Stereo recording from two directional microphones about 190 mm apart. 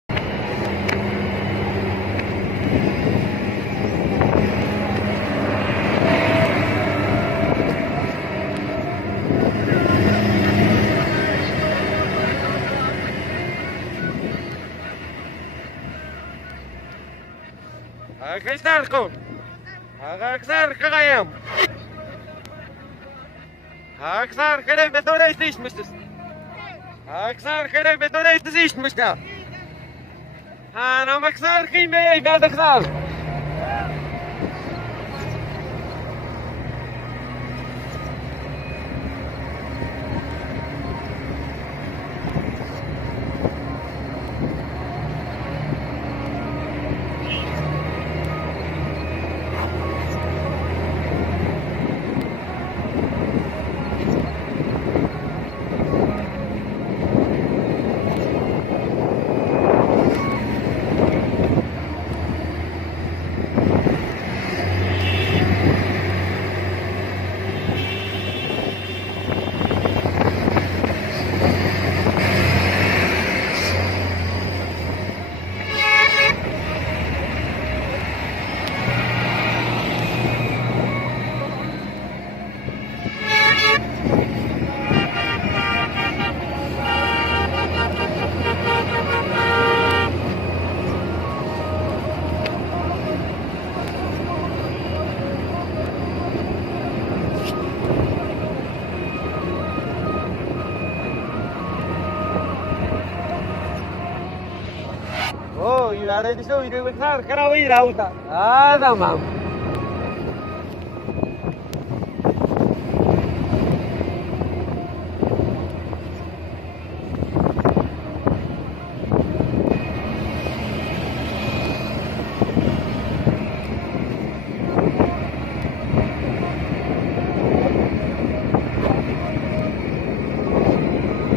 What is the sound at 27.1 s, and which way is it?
Speech, 10° left (ahead or behind).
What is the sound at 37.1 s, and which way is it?
Vehicle, 10° right (ahead or behind).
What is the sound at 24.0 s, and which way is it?
Speech, centre (ahead or behind).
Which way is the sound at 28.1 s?
10° left (ahead or behind).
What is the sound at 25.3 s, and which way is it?
Speech, 5° left (ahead or behind).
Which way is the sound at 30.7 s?
Centre (ahead or behind).